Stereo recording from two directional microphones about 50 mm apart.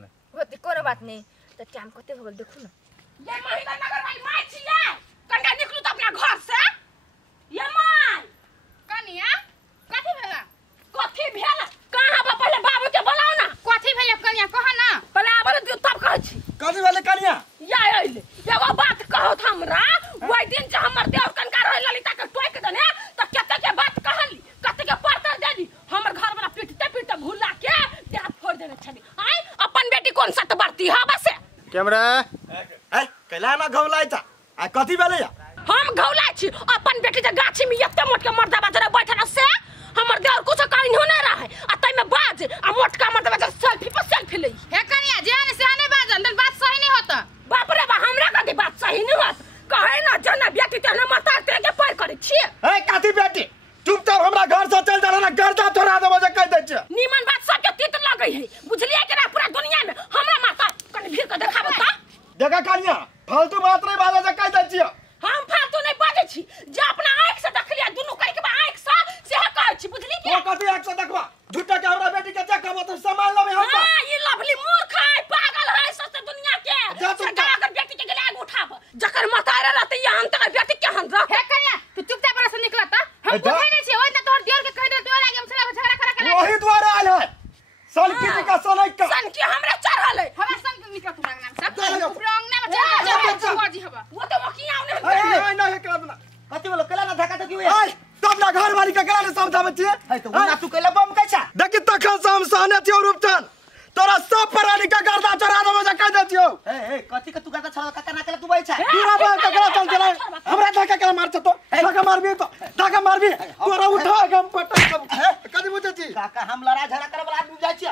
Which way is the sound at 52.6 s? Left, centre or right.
Centre.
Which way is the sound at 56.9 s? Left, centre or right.
Left.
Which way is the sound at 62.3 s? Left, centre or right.
Centre.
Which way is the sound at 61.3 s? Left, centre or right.
Centre.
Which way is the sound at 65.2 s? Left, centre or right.
Centre.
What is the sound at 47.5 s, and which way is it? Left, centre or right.
Snicker, left.